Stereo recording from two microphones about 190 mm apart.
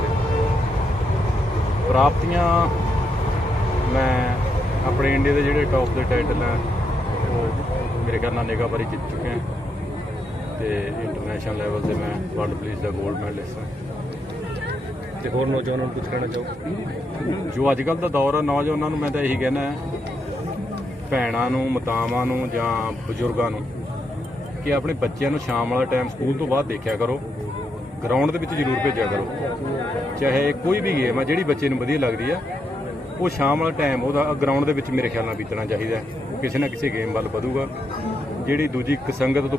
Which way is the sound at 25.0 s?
Centre (ahead or behind).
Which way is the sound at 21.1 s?
Centre (ahead or behind).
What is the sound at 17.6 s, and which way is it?
Speech, 10° right (ahead or behind).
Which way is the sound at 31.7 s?
60° right (ahead or behind).